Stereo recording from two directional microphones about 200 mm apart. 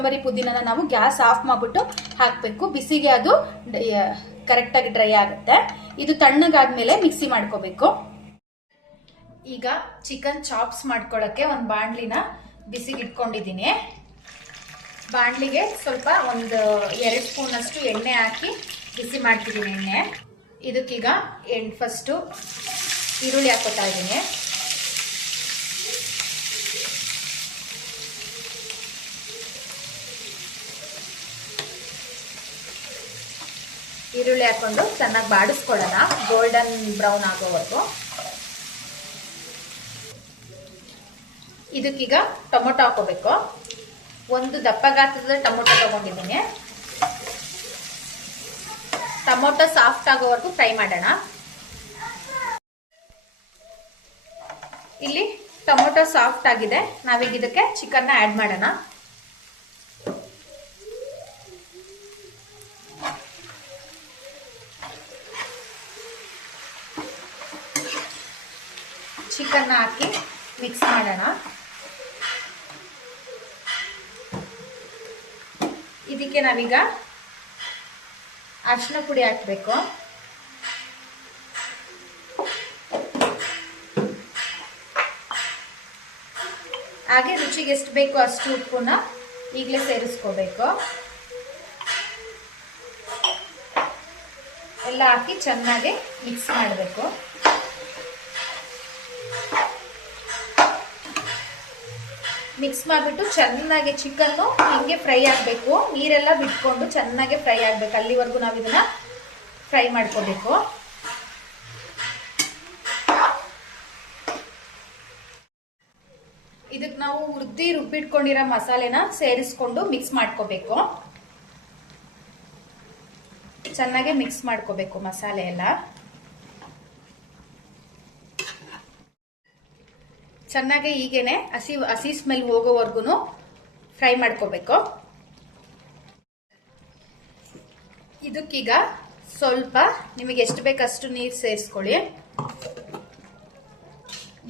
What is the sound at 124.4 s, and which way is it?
A woman's voice, 35° left (ahead or behind).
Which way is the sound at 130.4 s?
45° left (ahead or behind).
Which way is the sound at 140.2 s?
40° left (ahead or behind).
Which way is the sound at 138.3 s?
45° left (ahead or behind).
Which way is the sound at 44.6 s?
45° left (ahead or behind).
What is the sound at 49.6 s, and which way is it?
Speech, 45° left (ahead or behind).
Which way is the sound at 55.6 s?
45° left (ahead or behind).